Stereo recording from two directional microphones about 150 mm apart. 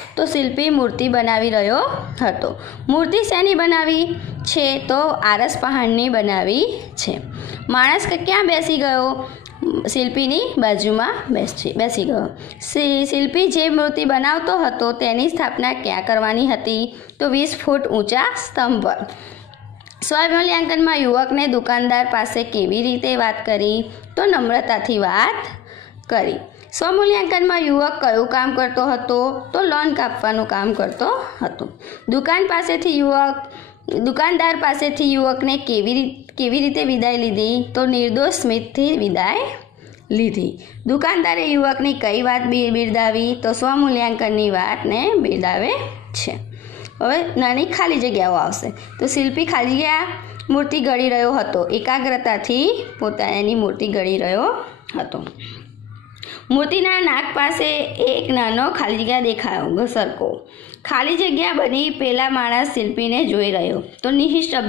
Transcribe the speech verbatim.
તો શિલ્પી મૂર્તિ બનાવી રહ્યો હતો. મૂર્તિ શેની બનાવી છે? તો આરસ પહાણની બનાવી છે. માણસ ક્યાં બેસી ગયો? શિલ્પીની બાજુમાં બેસી બેસી ગયો. શિલ્પી જે મૂર્તિ બનાવતો હતો તેની સ્થાપના ક્યાં કરવાની હતી? તો વીસ ફૂટ ઊંચા સ્તંભ પર. સ્વમૂલ્યાંકનમાં યુવકને દુકાનદાર પાસે કેવી રીતે વાત કરી? તો નમ્રતાથી વાત કરી. સ્વમૂલ્યાંકનમાં યુવક કયું કામ કરતો હતો? તો લોન કાપવાનું કામ કરતો હતો. દુકાન પાસેથી યુવક દુકાનદાર પાસેથી યુવકને કેવી રીતે કેવી રીતે વિદાય લીધી? તો નિર્દોષ સ્મિતથી વિદાય લીધી. દુકાનદારે યુવકની કઈ વાત બિરદાવી? તો સ્વમૂલ્યાંકનની વાતને બિરદાવે છે. હવે નાની ખાલી જગ્યાઓ આવશે. તો શિલ્પી ખાલી જગ્યા મૂર્તિ ઘડી રહ્યો હતો. એકાગ્રતાથી પોતાની મૂર્તિ ઘડી રહ્યો હતો. મૂર્તિના નાક પાસે એક નાનો ખાલી જગ્યા દેખાયો. ઘસરકો. ખાલી જગ્યા બની પેલા માણસ શિલ્પીને જોઈ રહ્યો. તો નિઃશબ્દ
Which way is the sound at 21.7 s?
20° left (ahead or behind).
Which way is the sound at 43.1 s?
20° left (ahead or behind).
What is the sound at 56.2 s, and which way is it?
A woman's voice, 10° left (ahead or behind).